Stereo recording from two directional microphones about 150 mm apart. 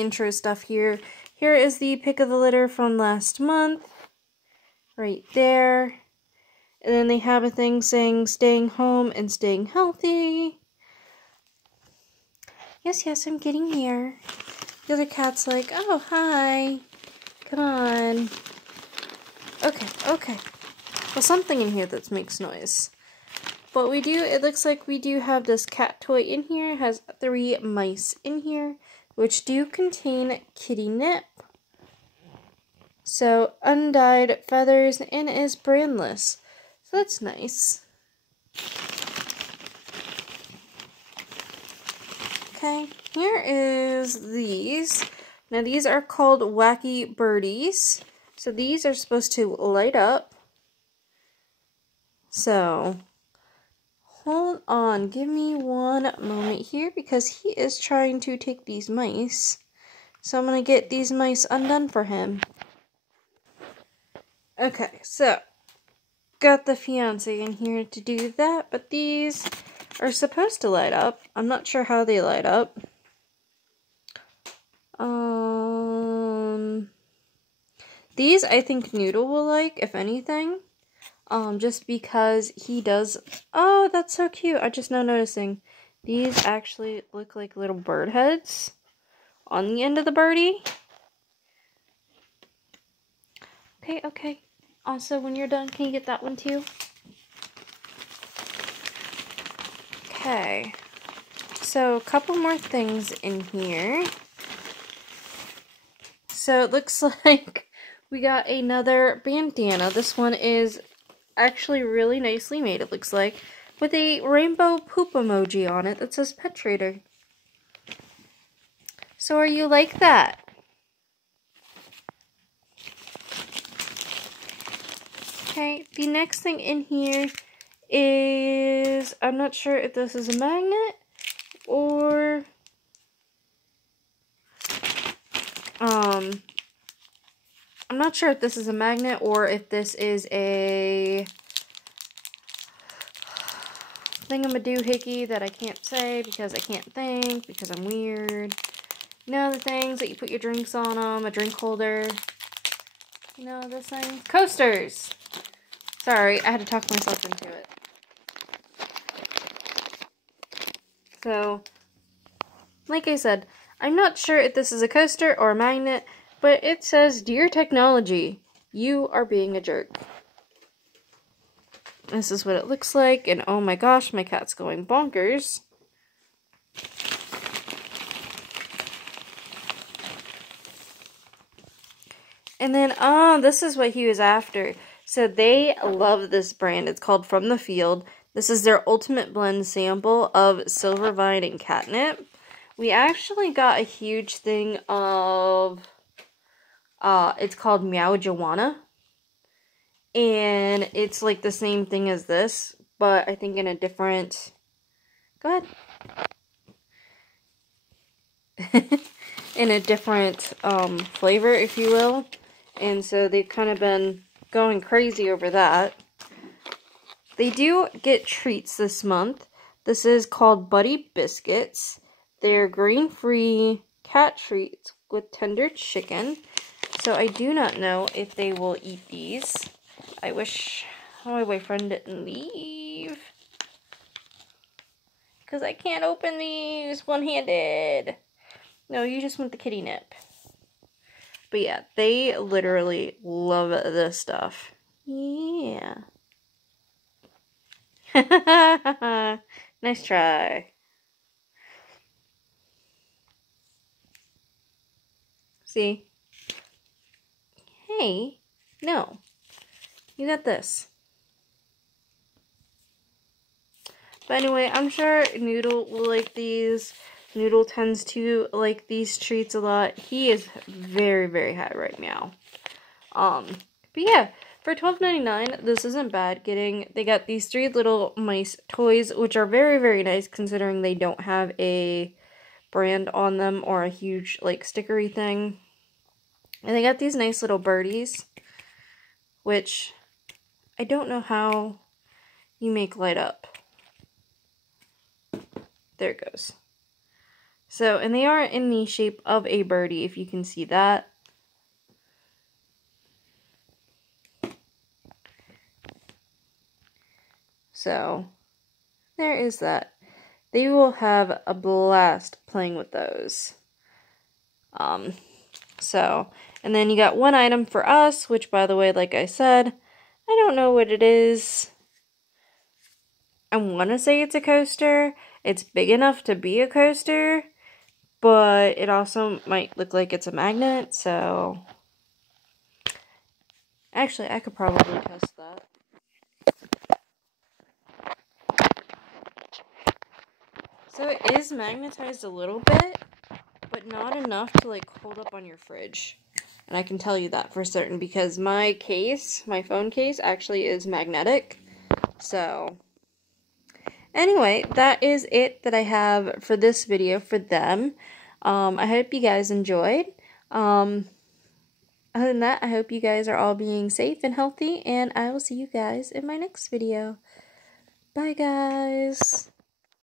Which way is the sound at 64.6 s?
20° left (ahead or behind).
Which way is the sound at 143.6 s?
25° left (ahead or behind).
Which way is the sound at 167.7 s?
25° left (ahead or behind).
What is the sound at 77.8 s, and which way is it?
A woman's voice, 25° left (ahead or behind).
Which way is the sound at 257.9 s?
75° left (ahead or behind).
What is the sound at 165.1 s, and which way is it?
Speech, 15° left (ahead or behind).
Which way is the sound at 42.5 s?
25° left (ahead or behind).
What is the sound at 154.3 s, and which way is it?
Speech, 5° left (ahead or behind).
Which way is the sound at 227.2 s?
20° left (ahead or behind).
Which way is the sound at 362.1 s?
15° left (ahead or behind).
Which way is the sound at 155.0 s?
35° left (ahead or behind).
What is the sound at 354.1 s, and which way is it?
A woman's voice, 15° left (ahead or behind).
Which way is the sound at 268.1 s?
10° left (ahead or behind).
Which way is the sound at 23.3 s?
25° left (ahead or behind).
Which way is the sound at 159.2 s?
35° right (ahead or behind).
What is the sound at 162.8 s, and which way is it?
A woman's voice, 20° left (ahead or behind).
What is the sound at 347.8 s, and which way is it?
Speech, 20° left (ahead or behind).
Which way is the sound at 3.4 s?
15° left (ahead or behind).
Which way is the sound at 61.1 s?
25° left (ahead or behind).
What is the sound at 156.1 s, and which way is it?
Speech, 15° left (ahead or behind).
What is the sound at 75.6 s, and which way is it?
Humming, 25° left (ahead or behind).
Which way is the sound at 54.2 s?
25° left (ahead or behind).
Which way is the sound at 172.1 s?
20° left (ahead or behind).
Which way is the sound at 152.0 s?
30° left (ahead or behind).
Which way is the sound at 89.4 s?
5° left (ahead or behind).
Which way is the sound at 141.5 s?
30° left (ahead or behind).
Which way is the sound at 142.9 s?
25° left (ahead or behind).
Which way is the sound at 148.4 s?
25° left (ahead or behind).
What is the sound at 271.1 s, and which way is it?
Speech, 20° left (ahead or behind).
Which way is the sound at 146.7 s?
15° left (ahead or behind).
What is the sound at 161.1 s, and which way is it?
Speech, 5° left (ahead or behind).